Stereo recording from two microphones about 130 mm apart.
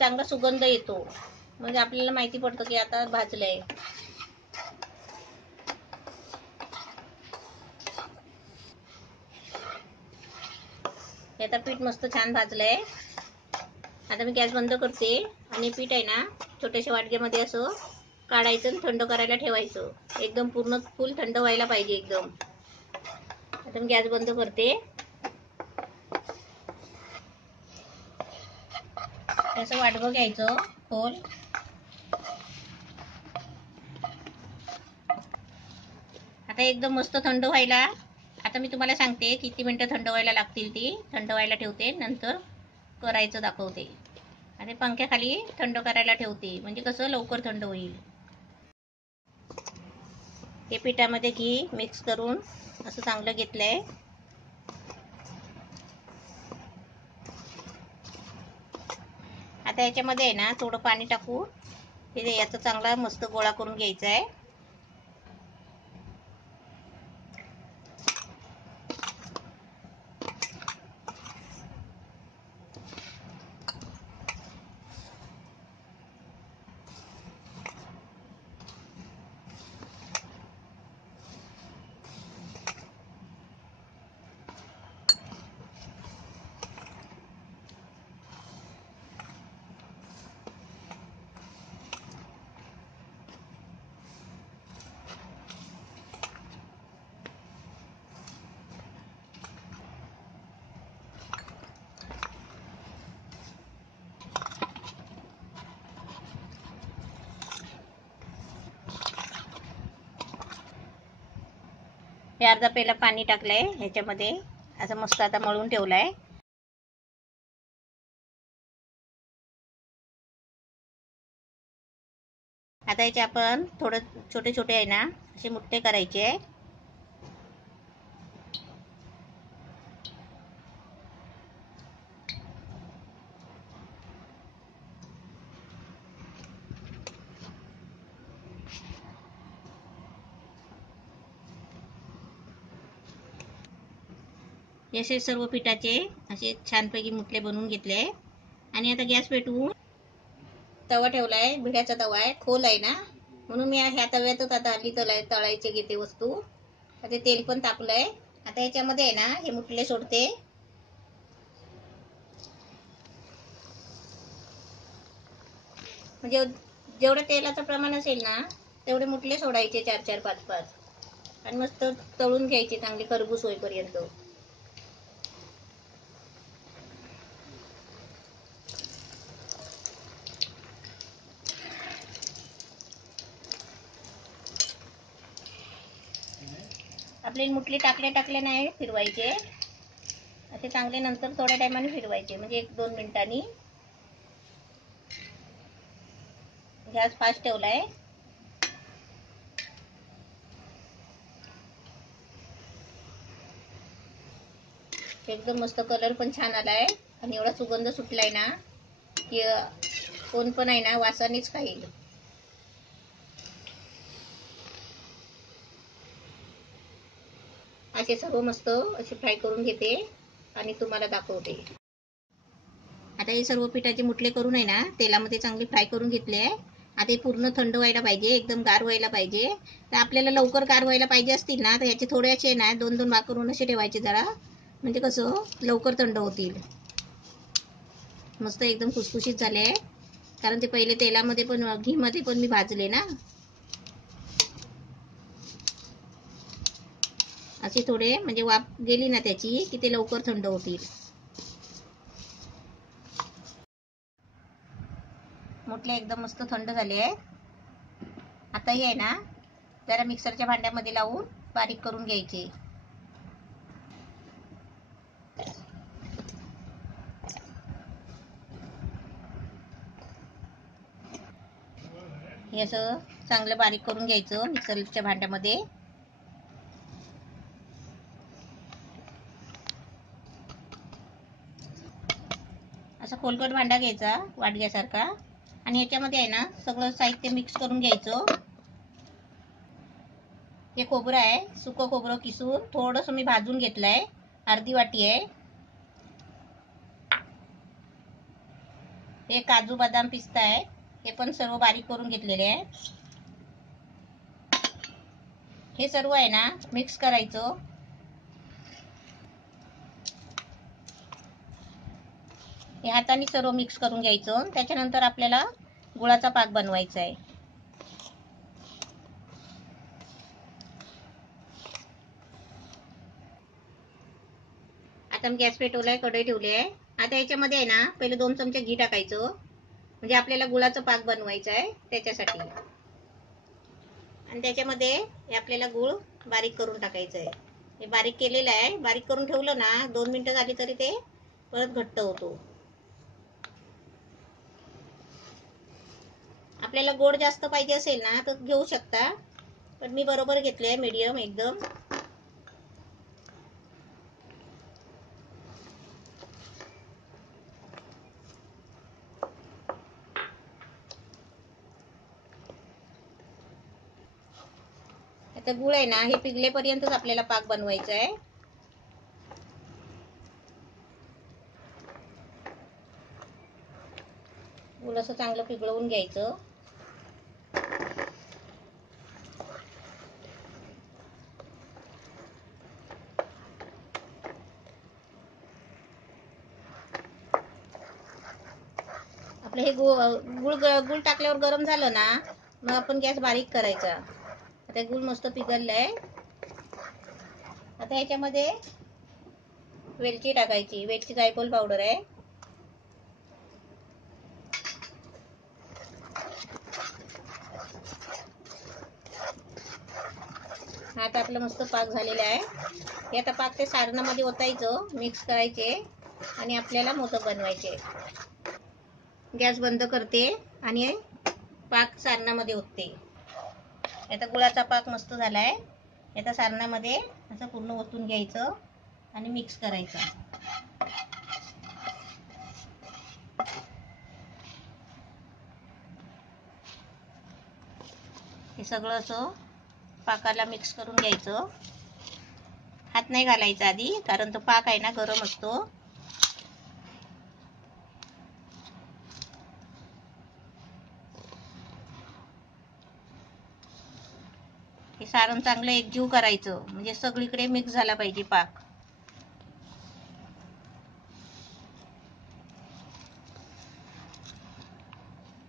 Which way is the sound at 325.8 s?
90° right.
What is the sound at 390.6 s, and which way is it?
A woman's voice, 50° right (ahead or behind).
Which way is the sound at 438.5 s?
5° right (ahead or behind).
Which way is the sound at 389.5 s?
50° right (ahead or behind).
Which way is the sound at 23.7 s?
65° right (ahead or behind).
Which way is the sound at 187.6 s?
45° right (ahead or behind).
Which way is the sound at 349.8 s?
60° right (ahead or behind).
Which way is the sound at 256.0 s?
25° right (ahead or behind).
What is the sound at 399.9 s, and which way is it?
Speech, 55° right (ahead or behind).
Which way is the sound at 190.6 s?
50° right (ahead or behind).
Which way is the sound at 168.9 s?
45° right (ahead or behind).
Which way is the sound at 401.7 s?
50° right (ahead or behind).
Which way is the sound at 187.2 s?
55° right (ahead or behind).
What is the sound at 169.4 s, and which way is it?
A woman's voice, 30° right (ahead or behind).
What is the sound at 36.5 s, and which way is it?
A woman's voice, 5° right (ahead or behind).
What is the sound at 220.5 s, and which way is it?
A woman's voice, 75° right (ahead or behind).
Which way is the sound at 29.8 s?
25° right (ahead or behind).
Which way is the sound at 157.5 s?
45° right (ahead or behind).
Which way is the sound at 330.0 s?
90° right.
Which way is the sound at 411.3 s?
45° right (ahead or behind).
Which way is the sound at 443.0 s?
5° right (ahead or behind).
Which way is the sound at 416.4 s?
50° right (ahead or behind).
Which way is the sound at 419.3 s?
85° right.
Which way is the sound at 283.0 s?
20° right (ahead or behind).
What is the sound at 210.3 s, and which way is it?
A woman's voice, 70° right (ahead or behind).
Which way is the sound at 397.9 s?
40° right (ahead or behind).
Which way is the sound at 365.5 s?
45° right (ahead or behind).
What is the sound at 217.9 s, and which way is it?
A woman's voice, 80° right.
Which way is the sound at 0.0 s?
35° right (ahead or behind).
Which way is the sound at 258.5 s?
25° right (ahead or behind).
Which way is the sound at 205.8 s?
75° right (ahead or behind).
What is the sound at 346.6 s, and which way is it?
A woman's voice, 55° right (ahead or behind).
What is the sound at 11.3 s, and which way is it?
A woman's voice, 35° right (ahead or behind).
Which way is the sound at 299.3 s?
20° right (ahead or behind).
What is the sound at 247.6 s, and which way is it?
A woman's voice, 30° right (ahead or behind).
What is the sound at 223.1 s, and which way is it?
A woman's voice, 30° right (ahead or behind).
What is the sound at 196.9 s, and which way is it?
Speech, 45° right (ahead or behind).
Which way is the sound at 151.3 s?
50° right (ahead or behind).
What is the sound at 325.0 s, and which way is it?
A woman's voice, 90° right.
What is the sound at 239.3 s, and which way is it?
A woman's voice, 25° right (ahead or behind).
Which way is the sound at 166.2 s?
30° right (ahead or behind).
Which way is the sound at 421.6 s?
90° right.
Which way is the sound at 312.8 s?
15° right (ahead or behind).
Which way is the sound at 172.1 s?
30° right (ahead or behind).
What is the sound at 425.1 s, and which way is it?
A woman's voice, 15° right (ahead or behind).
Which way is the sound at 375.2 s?
50° right (ahead or behind).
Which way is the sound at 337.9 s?
60° right (ahead or behind).